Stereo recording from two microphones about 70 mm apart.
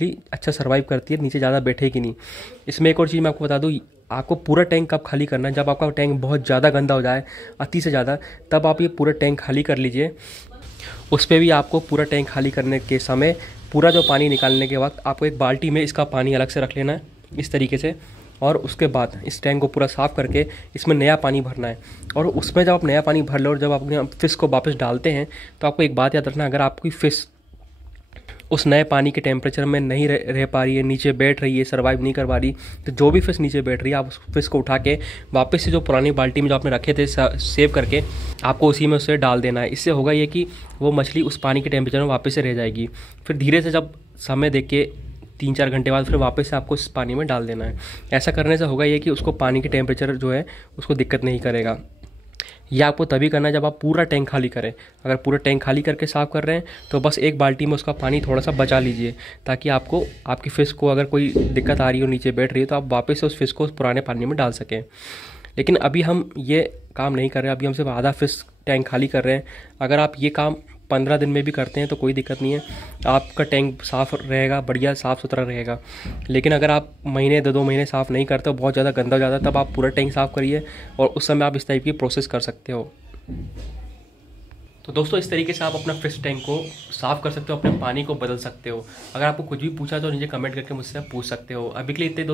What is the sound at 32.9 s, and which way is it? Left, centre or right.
Speech, left.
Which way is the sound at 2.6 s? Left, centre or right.
Left.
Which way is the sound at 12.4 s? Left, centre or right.
Left.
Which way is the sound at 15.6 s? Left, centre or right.
Centre.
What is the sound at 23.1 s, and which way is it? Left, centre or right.
Speech, left.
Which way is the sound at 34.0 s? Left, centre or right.
Left.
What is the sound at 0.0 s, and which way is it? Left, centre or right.
A man's voice, left.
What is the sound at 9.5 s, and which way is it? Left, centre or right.
Speech, left.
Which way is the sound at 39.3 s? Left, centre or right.
Centre.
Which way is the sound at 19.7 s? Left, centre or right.
Left.